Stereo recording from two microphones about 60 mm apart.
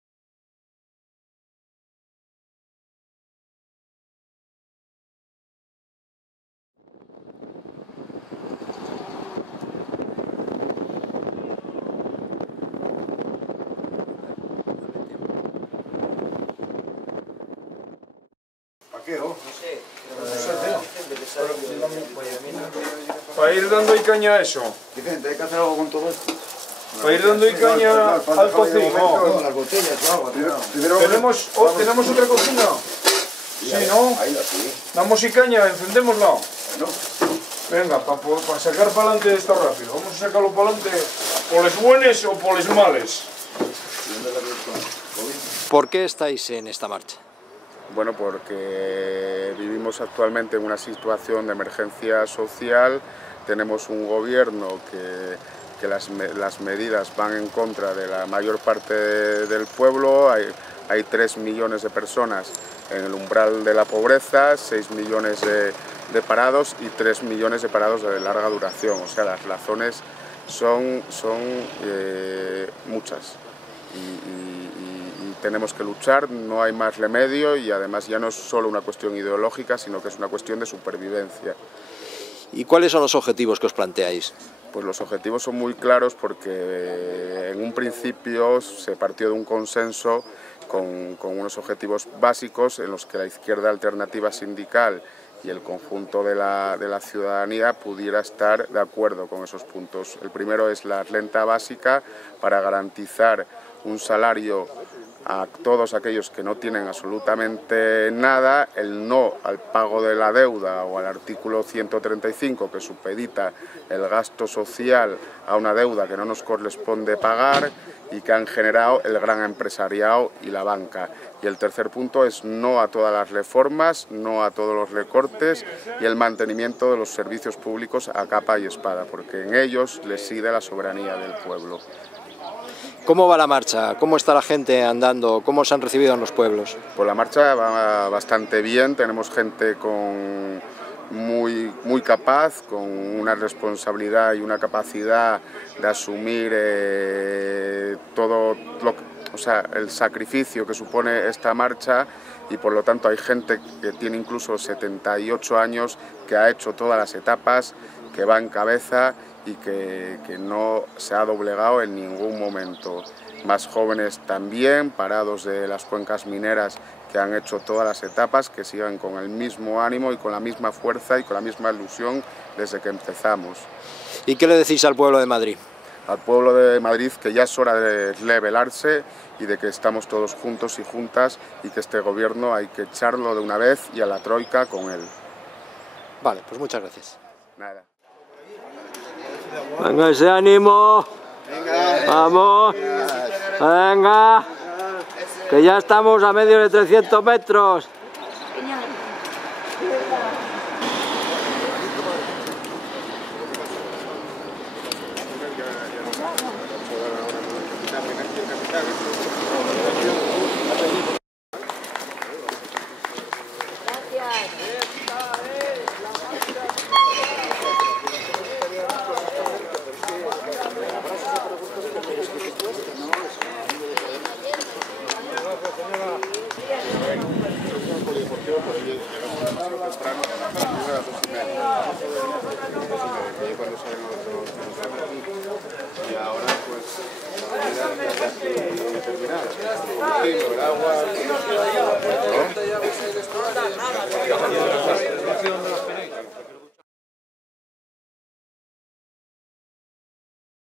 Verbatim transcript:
No sé, para ir dando y caña a eso. Vicente, hay que hacer algo con todo esto. Para ir dando y caña al cocino. ¿Tenemos, oh, ¿Tenemos otra cocina? Sí, ¿no? Damos y caña, encendémosla. Venga, para pa sacar para adelante esto rápido. Vamos a sacarlo para adelante, por los buenos o por los males. ¿Por qué estáis en esta marcha? Bueno, porque vivimos actualmente en una situación de emergencia social, tenemos un gobierno que, que las, las medidas van en contra de la mayor parte del pueblo, hay, hay tres millones de personas en el umbral de la pobreza, seis millones de, de parados y tres millones de parados de larga duración, o sea, las razones son, son eh, muchas. Y, y, tenemos que luchar, no hay más remedio y además ya no es solo una cuestión ideológica, sino que es una cuestión de supervivencia. ¿Y cuáles son los objetivos que os planteáis? Pues los objetivos son muy claros porque en un principio se partió de un consenso con, con unos objetivos básicos en los que la izquierda alternativa sindical y el conjunto de la, de la ciudadanía pudiera estar de acuerdo con esos puntos. El primero es la renta básica para garantizar un salario a todos aquellos que no tienen absolutamente nada, el no al pago de la deuda o al artículo ciento treinta y cinco que supedita el gasto social a una deuda que no nos corresponde pagar y que han generado el gran empresariado y la banca. Y el tercer punto es no a todas las reformas, no a todos los recortes y el mantenimiento de los servicios públicos a capa y espada, porque en ellos reside la soberanía del pueblo. ¿Cómo va la marcha? ¿Cómo está la gente andando? ¿Cómo se han recibido en los pueblos? Pues la marcha va bastante bien, tenemos gente con muy, muy capaz, con una responsabilidad y una capacidad de asumir eh, todo lo, o sea, el sacrificio que supone esta marcha, y por lo tanto hay gente que tiene incluso setenta y ocho años, que ha hecho todas las etapas, que va en cabeza y que, que no se ha doblegado en ningún momento. Más jóvenes también, parados de las cuencas mineras, que han hecho todas las etapas, que sigan con el mismo ánimo y con la misma fuerza y con la misma ilusión desde que empezamos. ¿Y qué le decís al pueblo de Madrid? Al pueblo de Madrid que ya es hora de rebelarse y de que estamos todos juntos y juntas y que este gobierno hay que echarlo de una vez y a la troika con él. Vale, pues muchas gracias. Nada. Venga, ese ánimo. Venga. Vamos. Venga. Que ya estamos a medio de trescientos metros. Y ahora pues terminada. El agua.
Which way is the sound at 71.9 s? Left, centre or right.
Centre.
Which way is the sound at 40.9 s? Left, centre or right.
Centre.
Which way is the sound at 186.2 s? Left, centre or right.
Centre.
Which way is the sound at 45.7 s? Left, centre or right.
Centre.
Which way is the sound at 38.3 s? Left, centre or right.
Centre.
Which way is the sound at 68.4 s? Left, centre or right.
Centre.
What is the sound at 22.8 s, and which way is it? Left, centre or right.
Stir, centre.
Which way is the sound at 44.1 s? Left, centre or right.
Centre.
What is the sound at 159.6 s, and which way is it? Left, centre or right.
Speech, centre.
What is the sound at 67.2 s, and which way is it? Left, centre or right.
Speech, left.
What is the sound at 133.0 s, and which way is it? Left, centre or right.
Speech, centre.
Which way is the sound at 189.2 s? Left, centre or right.
Centre.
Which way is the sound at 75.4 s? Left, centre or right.
Left.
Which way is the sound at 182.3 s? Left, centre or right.
Centre.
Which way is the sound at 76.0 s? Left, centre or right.
Centre.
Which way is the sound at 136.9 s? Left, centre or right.
Centre.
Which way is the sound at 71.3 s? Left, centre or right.
Left.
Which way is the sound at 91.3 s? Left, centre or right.
Centre.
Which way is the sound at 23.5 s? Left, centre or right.
Centre.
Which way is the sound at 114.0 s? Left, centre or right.
Centre.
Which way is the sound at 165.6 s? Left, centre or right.
Centre.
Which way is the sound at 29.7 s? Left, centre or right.
Centre.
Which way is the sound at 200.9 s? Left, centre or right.
Left.